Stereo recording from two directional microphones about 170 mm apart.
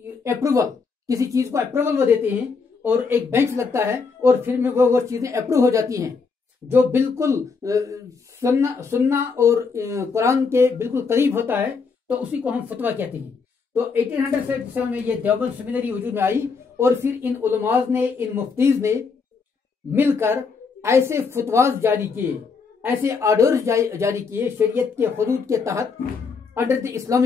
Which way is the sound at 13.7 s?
10° right (ahead or behind).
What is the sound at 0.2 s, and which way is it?
Speech, 15° right (ahead or behind).